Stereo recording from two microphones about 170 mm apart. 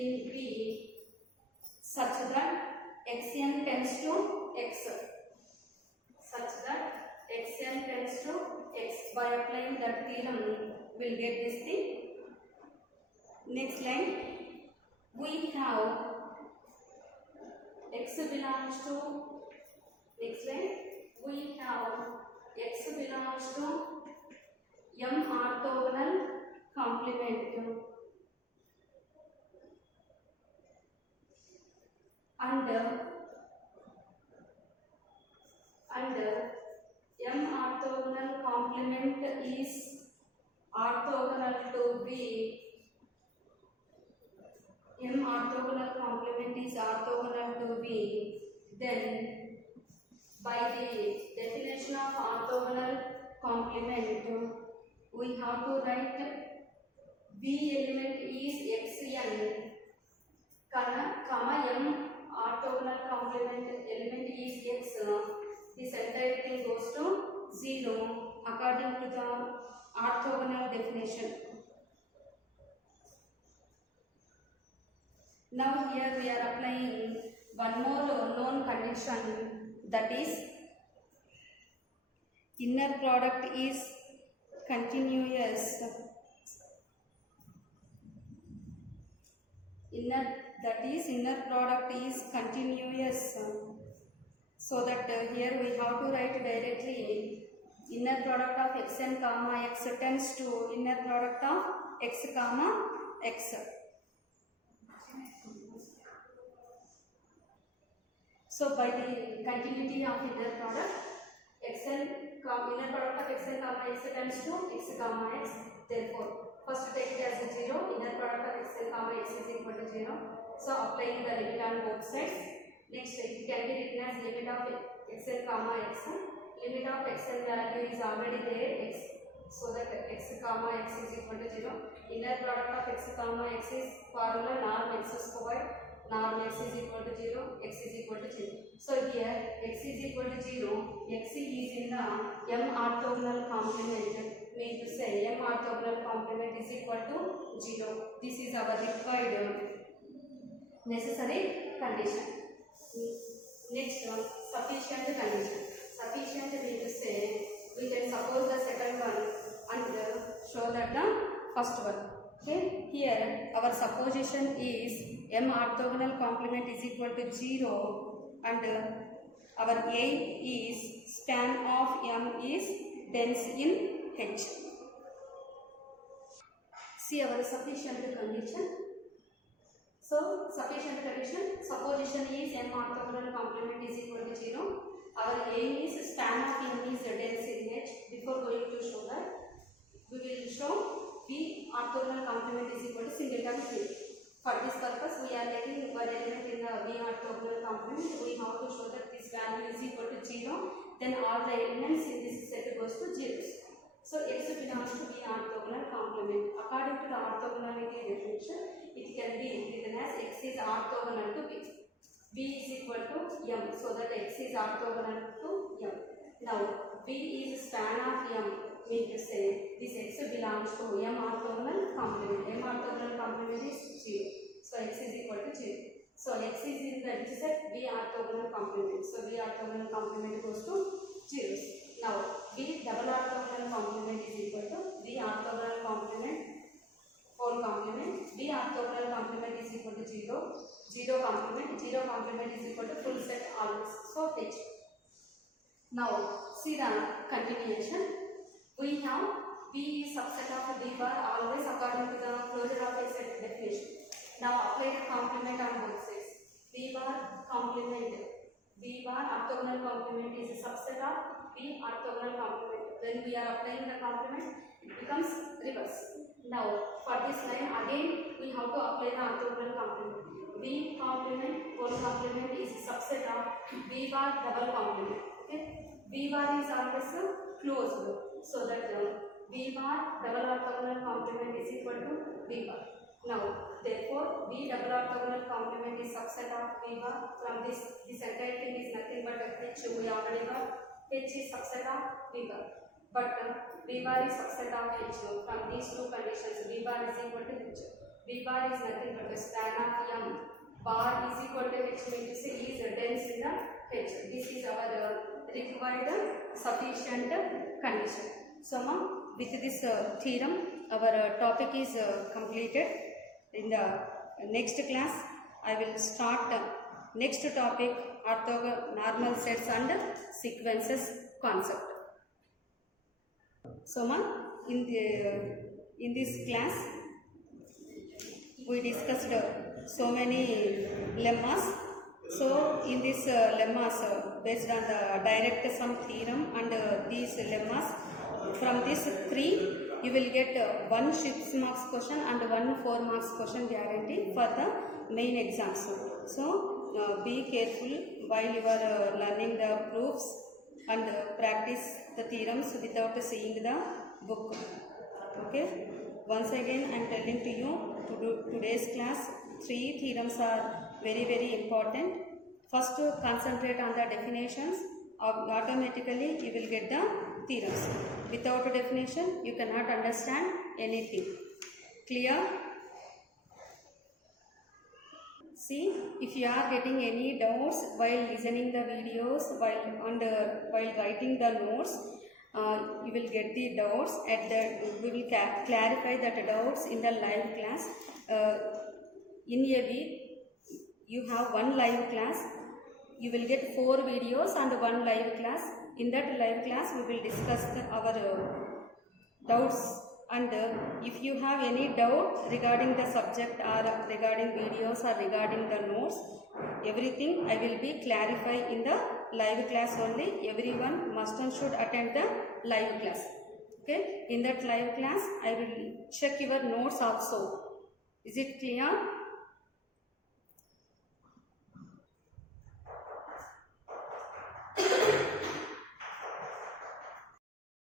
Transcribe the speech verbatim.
will be such that xn tends to x, such that xn tends to x. By applying that theorem, we will get this thing. Next line, we have x belongs to, next line, we have x belongs to m orthogonal complement under under m orthogonal complement is orthogonal to b, m orthogonal complement is orthogonal to b, then by the definition of orthogonal complement we have to write b element is xn comma m orthogonal complement element is x. This entire thing goes to zero according to the orthogonal definition. Now here we are applying one more known condition, that is inner product is continuous, inner that is inner product is continuous. So that uh, here we have to write directly inner product of xn comma x tends to inner product of x comma x. So by the continuity of inner product, xn inner product of xn comma x tends to x comma x. Therefore, first take it as a zero. Inner product of xn comma x is equal to zero. So applying the limit on both sides. Next, it can be written as limit of xn comma x. Limit of xn value is already there, x. So that x comma x is equal to zero. Inner product of x comma x is formula norm x squared. Norm x is equal to zero, x is equal to zero. So here x is equal to zero, x is in the m orthogonal complement. Mean to say m orthogonal complement is equal to zero. This is our required necessary condition. Next one, sufficient condition. Sufficient mean to say we can suppose the second one and show that the first one. Okay, here our supposition is m orthogonal complement is equal to zero and our aim is span of m is dense in H. See our sufficient condition. So sufficient condition, supposition is m orthogonal complement is equal to zero. Our aim is span of m is dense in H. Before going to show that, we will show V orthogonal complement is equal to singleton field. For this purpose, we are taking one element in the V orthogonal complement. We have to show that this value is equal to zero. Then all the elements in this set goes to zeros. So x belongs to V orthogonal complement. According to the orthogonality definition, it can be written as x is orthogonal to V. V is equal to m. So that x is orthogonal to m. Now V is span of M. Mean to say this x belongs to M orthogonal complement. M orthogonal complement is zero. So x is equal to zero. So x is in the this set V orthogonal complement. So V orthogonal complement goes to zeros. Now V double orthogonal complement is equal to V orthogonal complement whole complement. V orthogonal complement is equal to zero. Zero complement. Zero complement is equal to full set always. So H. Now see the continuation. We have V subset of V bar always according to the closure of a set definition. Now apply the complement on both sides. V bar complement. V bar orthogonal complement is a subset of V orthogonal complement. When we are applying the complement, it becomes reverse. Now for this line again we have to apply the orthogonal complement. V complement whole complement is a subset of V bar double complement. Okay. V bar is always closed, so that uh, V bar double orthogonal complement is equal to V bar. Now therefore V double orthogonal complement is subset of V bar. From this this entire thing is nothing but H. We already got H is subset of V bar, but uh, V bar is subset of H. From these two conditions, V bar is equal to H. V bar is nothing but the span of M. Bar is equal to H, means to say is dense in the H. This is our uh, required sufficient condition. So now with this uh, theorem our uh, topic is uh, completed. In the next class I will start uh, next topic, orthogonal normal sets and sequences concept. So now in the uh, in this class we discussed uh, so many lemmas. So in this uh, lemmas uh, based on the direct sum theorem and uh, these lemmas, from these three you will get uh, one six marks question and one four marks question guarantee for the main exams. So uh, be careful while you are uh, learning the proofs and uh, practice the theorems without seeing the book. Okay. Once again I am telling to you, to do today's class three theorems are very very important. First to concentrate on the definitions. Automatically you will get the theorems. Without a definition you cannot understand anything. Clear? See, if you are getting any doubts while listening the videos, while under while writing the notes, uh, you will get the doubts. At the we will clarify that doubts in the live class. Uh, in a week you have one live class. You will get four videos and one live class. In that live class we will discuss the, our uh, doubts, and uh, if you have any doubt regarding the subject or regarding videos or regarding the notes, everything I will be clarify in the live class only. Everyone must and should attend the live class. Okay, in that live class I will check your notes also. Is it clear?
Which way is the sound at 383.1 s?
45° left (ahead or behind).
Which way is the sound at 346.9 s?
45° left (ahead or behind).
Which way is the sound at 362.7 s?
45° left (ahead or behind).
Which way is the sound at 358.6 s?
45° left (ahead or behind).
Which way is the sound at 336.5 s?
45° left (ahead or behind).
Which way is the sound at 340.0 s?
50° left (ahead or behind).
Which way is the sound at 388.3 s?
45° left (ahead or behind).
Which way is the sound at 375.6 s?
40° left (ahead or behind).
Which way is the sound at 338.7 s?
45° left (ahead or behind).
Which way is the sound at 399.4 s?
45° left (ahead or behind).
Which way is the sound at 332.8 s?
45° left (ahead or behind).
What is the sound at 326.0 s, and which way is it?
A woman's voice, 45° left (ahead or behind).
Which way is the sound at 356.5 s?
45° left (ahead or behind).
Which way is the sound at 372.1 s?
45° left (ahead or behind).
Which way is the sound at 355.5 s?
45° left (ahead or behind).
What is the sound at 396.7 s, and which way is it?
A woman's voice, 45° left (ahead or behind).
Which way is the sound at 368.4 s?
45° left (ahead or behind).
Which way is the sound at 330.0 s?
45° left (ahead or behind).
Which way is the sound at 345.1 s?
45° left (ahead or behind).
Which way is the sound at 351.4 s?
45° left (ahead or behind).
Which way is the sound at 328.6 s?
45° left (ahead or behind).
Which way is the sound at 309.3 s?
40° left (ahead or behind).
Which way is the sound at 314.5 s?
50° left (ahead or behind).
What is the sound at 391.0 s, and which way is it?
A woman's voice, 45° left (ahead or behind).